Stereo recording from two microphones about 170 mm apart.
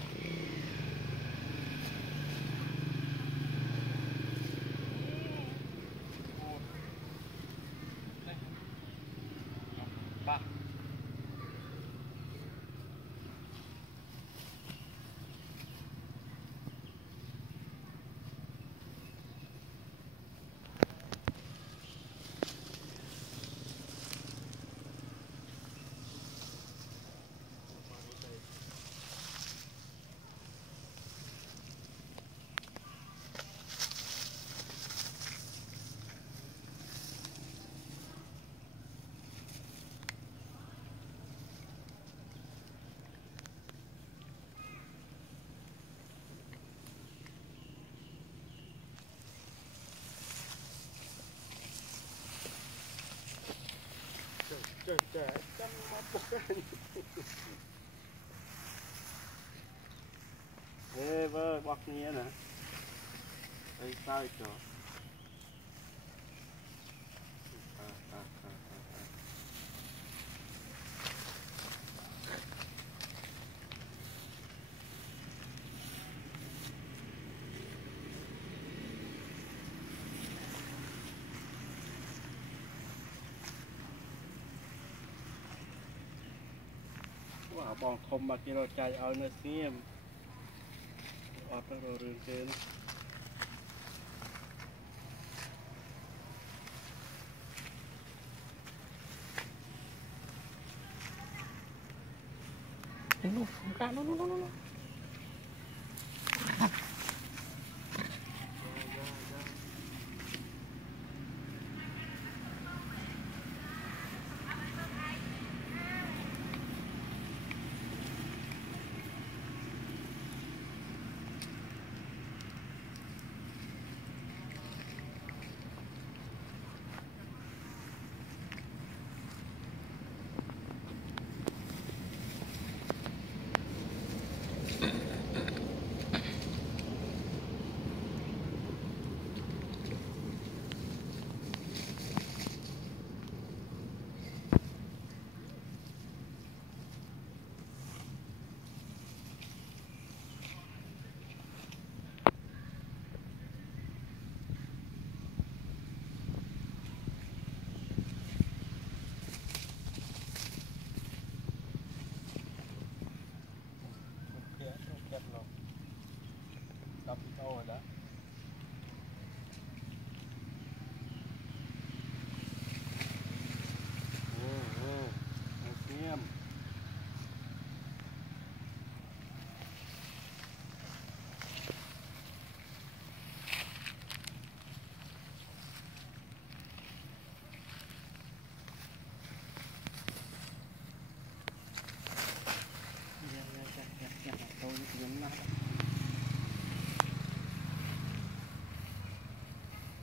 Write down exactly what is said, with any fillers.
ba trời trời chăm mắt ê vơ bọc nghe nè đây sao chỗ à, à, à, à, à. bong thom mà kia rồi chạy ao nơi xí ọt rồi rừng trên nó nó nó nó nó rồi đó. Ừ, ừ, xem.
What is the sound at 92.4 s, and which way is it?
Walk, 20° left (ahead or behind).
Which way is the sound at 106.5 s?
45° right (ahead or behind).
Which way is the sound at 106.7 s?
20° right (ahead or behind).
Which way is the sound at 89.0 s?
40° right (ahead or behind).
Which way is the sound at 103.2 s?
Centre (ahead or behind).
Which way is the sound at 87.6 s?
40° right (ahead or behind).